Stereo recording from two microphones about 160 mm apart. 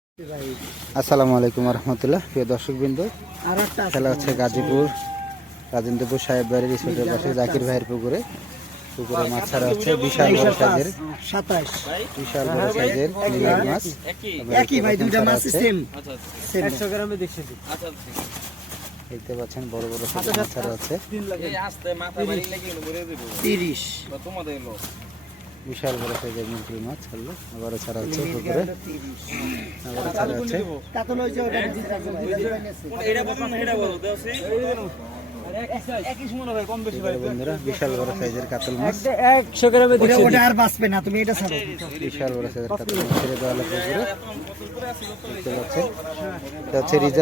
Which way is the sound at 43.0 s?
30° right (ahead or behind).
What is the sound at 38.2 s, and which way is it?
Speech, 20° right (ahead or behind).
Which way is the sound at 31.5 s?
90° right.